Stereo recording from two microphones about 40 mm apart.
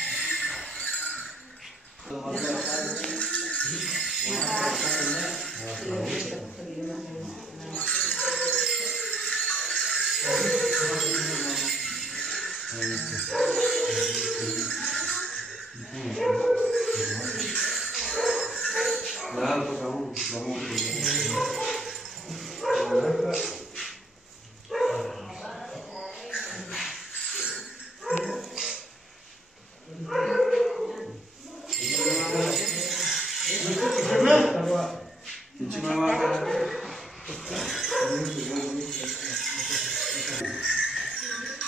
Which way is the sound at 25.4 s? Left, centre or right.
Centre.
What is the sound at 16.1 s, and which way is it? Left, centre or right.
Dog, centre.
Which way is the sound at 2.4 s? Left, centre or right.
Centre.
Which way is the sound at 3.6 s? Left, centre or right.
Centre.